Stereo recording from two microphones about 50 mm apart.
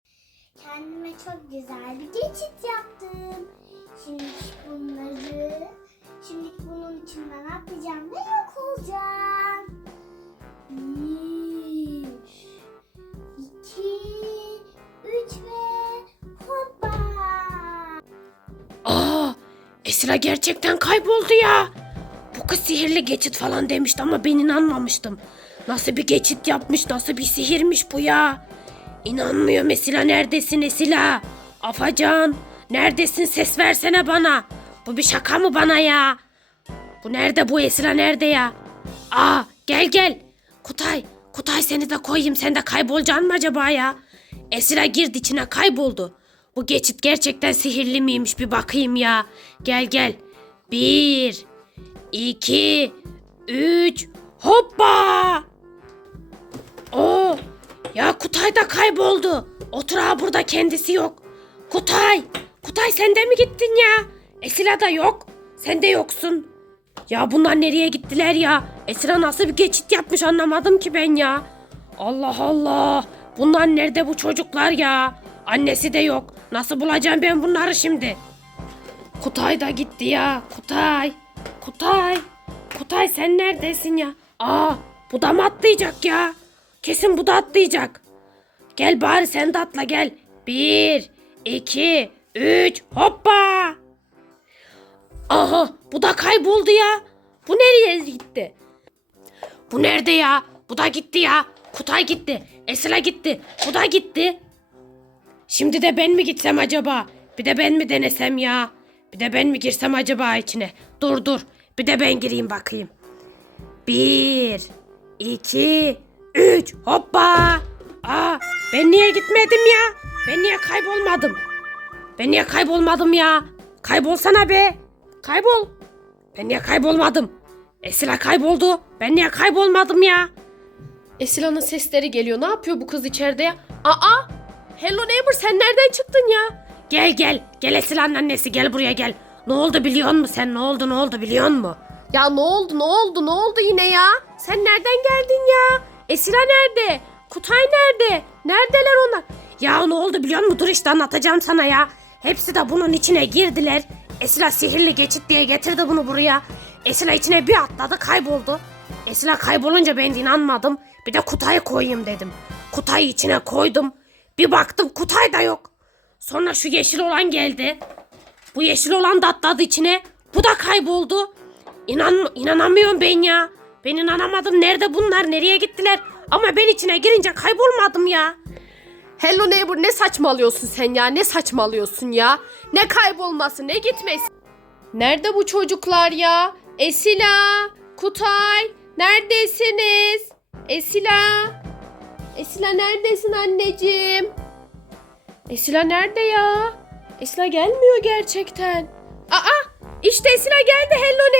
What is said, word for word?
Kendime çok güzel bir geçit yaptım. Şimdi bunları, şimdi bunun içinden atlayacağım ve yok olacağım. Bir, iki, üç ve hoppa. Aa, Esra gerçekten kayboldu ya. Bu kız sihirli geçit falan demişti ama ben inanmamıştım. Nasıl bir geçit yapmış, nasıl bir sihirmiş bu ya. İnanmıyorum Esila, neredesin Esila? Afacan, neredesin, ses versene bana. Bu bir şaka mı bana ya? Bu nerede bu Esila, nerede ya? Aa, gel gel. Kutay, Kutay seni de koyayım, sen de kaybolacaksın mı acaba ya? Esila girdi içine, kayboldu. Bu geçit gerçekten sihirli miymiş, bir bakayım ya. Gel gel. Bir, iki, üç, hoppa. Oo, ya Kutay da kayboldu. Otur ha, burada kendisi yok. Kutay, Kutay sen de mi gittin ya? Esila da yok, sen de yoksun. Ya bunlar nereye gittiler ya? Esila nasıl bir geçit yapmış anlamadım ki ben ya. Allah Allah, bunlar nerede bu çocuklar ya? Annesi de yok. Nasıl bulacağım ben bunları şimdi? Kutay da gitti ya. Kutay, Kutay, Kutay sen neredesin ya? Aa, bu da mı atlayacak ya? Kesin bu da atlayacak. Gel bari sen de atla gel. Bir, iki, üç, hoppa. Aha, bu da kayboldu ya. Bu nereye gitti? Bu nerede ya? Bu da gitti ya. Kutay gitti. Esila gitti. Bu da gitti. Şimdi de ben mi gitsem acaba? Bir de ben mi denesem ya? Bir de ben mi girsem acaba içine? Dur dur. Bir de ben gireyim bakayım. Bir, iki, üç, hoppa. Aa, ben niye gitmedim ya? Ben niye kaybolmadım? Ben niye kaybolmadım ya? Kaybolsana be. Kaybol. Ben niye kaybolmadım? Esila kayboldu. Ben niye kaybolmadım ya? Esila'nın sesleri geliyor. Ne yapıyor bu kız içeride ya? Aa! Hello neighbor, sen nereden çıktın ya? Gel gel. Gel Esila'nın annesi, gel buraya gel. Ne oldu biliyor musun sen? Ne oldu ne oldu biliyor musun? Ya ne oldu ne oldu ne oldu yine ya? Sen nereden geldin ya? Esila nerede? Kutay nerede? Neredeler onlar? Ya ne oldu biliyor musun? Dur işte anlatacağım sana ya. Hepsi de bunun içine girdiler. Esila sihirli geçit diye getirdi bunu buraya. Esila içine bir atladı, kayboldu. Esila kaybolunca ben de inanmadım. Bir de Kutay'ı koyayım dedim. Kutay'ı içine koydum. Bir baktım Kutay da yok. Sonra şu yeşil olan geldi. Bu yeşil olan da atladı içine. Bu da kayboldu. İnan, inanamıyorum ben ya. Ben inanamadım. Nerede bunlar? Nereye gittiler? Ama ben içine girince kaybolmadım ya. Hello neighbor, ne saçmalıyorsun sen ya? Ne saçmalıyorsun ya? Ne kaybolması, ne gitmesi? Nerede bu çocuklar ya? Esila, Kutay, neredesiniz? Esila, Esila neredesin anneciğim? Esila nerede ya? Esila gelmiyor gerçekten. Aa, işte Esila geldi. Hello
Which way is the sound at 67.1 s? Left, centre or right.
Right.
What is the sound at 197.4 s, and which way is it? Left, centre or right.
Speech, left.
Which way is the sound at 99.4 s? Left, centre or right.
Centre.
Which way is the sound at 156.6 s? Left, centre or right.
Right.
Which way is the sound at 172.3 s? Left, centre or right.
Right.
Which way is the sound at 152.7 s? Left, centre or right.
Right.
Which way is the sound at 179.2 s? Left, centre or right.
Right.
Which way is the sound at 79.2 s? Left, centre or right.
Centre.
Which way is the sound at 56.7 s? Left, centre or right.
Centre.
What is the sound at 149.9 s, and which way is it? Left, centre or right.
A woman's voice, right.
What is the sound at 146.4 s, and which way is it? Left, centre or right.
Speech, right.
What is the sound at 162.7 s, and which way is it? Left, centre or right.
A woman's voice, right.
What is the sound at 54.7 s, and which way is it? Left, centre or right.
A woman's voice, centre.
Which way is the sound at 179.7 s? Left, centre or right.
Right.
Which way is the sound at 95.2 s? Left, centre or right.
Centre.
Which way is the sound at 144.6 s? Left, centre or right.
Right.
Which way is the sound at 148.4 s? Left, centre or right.
Right.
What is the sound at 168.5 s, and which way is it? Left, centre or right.
Speech, right.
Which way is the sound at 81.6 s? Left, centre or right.
Right.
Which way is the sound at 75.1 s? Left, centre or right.
Centre.